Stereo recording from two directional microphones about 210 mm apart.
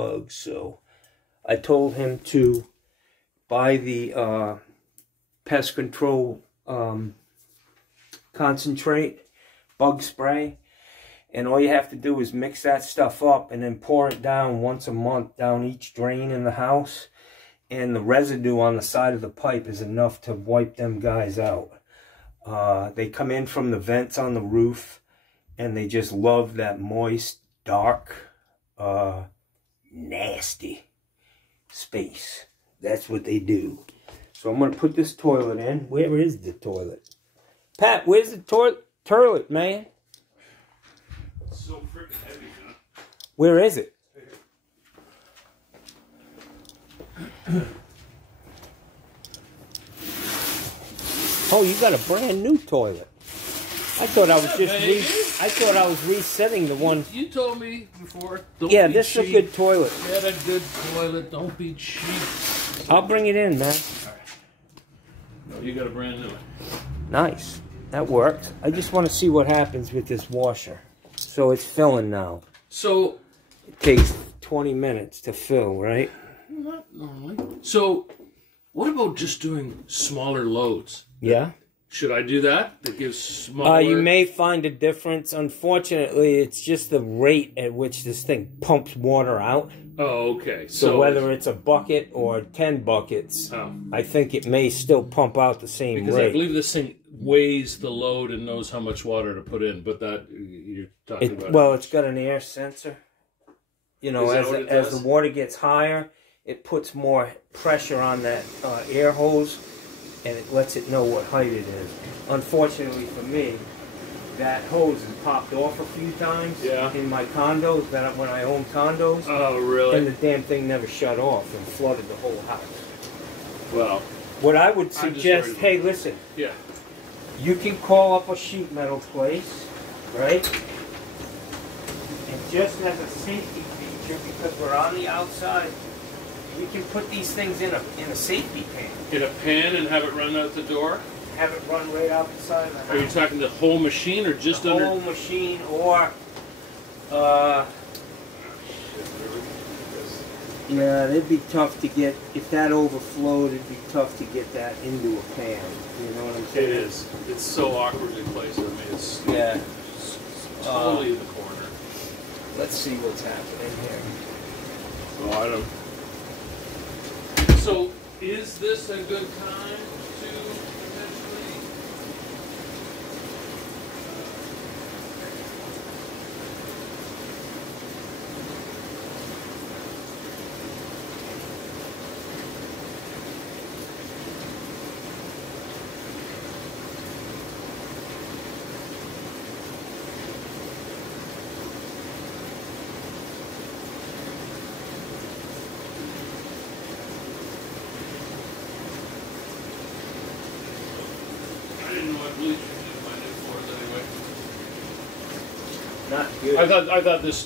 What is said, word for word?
bugs. So I told him to buy the uh, pest control um, concentrate, bug spray. And all you have to do is mix that stuff up and then pour it down once a month down each drain in the house. And the residue on the side of the pipe is enough to wipe them guys out. Uh, they come in from the vents on the roof, and they just love that moist, dark, uh, nasty space. That's what they do. So I'm going to put this toilet in. Where is the toilet? Pat, where's the toilet, toilet, man? It's so freaking heavy, huh? Where is it? Oh, you got a brand new toilet. I thought I was yeah, just re I thought I was resetting the one. You told me before. Don't yeah, be this cheap. Is a good toilet. Get a good toilet. Don't be cheap. I'll bring it in, man. All right. No, you got a brand new one. Nice. That worked. I just want to see what happens with this washer. So it's filling now. So it takes twenty minutes to fill, right? Not normally. So, what about just doing smaller loads? Yeah. Should I do that? That gives smaller... Uh, you may find a difference. Unfortunately, it's just the rate at which this thing pumps water out. Oh, okay. So, so whether it's a bucket or ten buckets, oh. I think it may still pump out the same because rate. Because I believe this thing weighs the load and knows how much water to put in, but that you're talking it, about... Well, it's got an air sensor. You know, as, it, as the water gets higher... It puts more pressure on that uh, air hose, and it lets it know what height it is. Unfortunately for me, that hose has popped off a few times yeah. in my condos, that when I own condos. Oh, really? And the damn thing never shut off and flooded the whole house. Well, what I would suggest, hey, listen. Yeah. You can call up a sheet metal place, right? And just as a safety feature, because we're on the outside, we can put these things in a in a safety pan. In a pan and have it run out the door? Have it run right out the side of the house. Are you talking the whole machine or just the under? The whole machine, or uh, yeah, it'd be tough to get if that overflowed. It'd be tough to get that into a pan. You know what I'm saying? It is. It's so awkwardly placed. I mean, it's yeah, it's, it's totally uh, in the corner. Let's see what's happening here. Oh, I don't. So, is this a good time to potentially... Not good. I thought I thought this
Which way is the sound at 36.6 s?
25° right (ahead or behind).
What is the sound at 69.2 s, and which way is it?
Speech, 25° right (ahead or behind).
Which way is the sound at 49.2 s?
40° right (ahead or behind).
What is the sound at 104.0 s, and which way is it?
Speech, 50° left (ahead or behind).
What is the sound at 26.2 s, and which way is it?
Speech, 5° left (ahead or behind).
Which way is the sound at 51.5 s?
35° right (ahead or behind).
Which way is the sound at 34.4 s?
10° right (ahead or behind).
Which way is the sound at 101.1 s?
40° left (ahead or behind).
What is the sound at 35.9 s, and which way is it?
Speech, 45° right (ahead or behind).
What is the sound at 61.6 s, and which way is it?
Speech, 35° left (ahead or behind).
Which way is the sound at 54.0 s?
30° right (ahead or behind).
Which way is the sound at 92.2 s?
40° left (ahead or behind).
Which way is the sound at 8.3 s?
20° left (ahead or behind).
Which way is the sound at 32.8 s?
15° left (ahead or behind).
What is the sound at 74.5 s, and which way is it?
Speech, 25° left (ahead or behind).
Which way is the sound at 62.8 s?
35° right (ahead or behind).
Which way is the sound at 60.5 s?
15° left (ahead or behind).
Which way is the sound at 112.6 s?
45° left (ahead or behind).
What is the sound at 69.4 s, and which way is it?
Speech, 35° right (ahead or behind).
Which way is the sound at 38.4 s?
5° left (ahead or behind).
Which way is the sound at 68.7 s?
20° right (ahead or behind).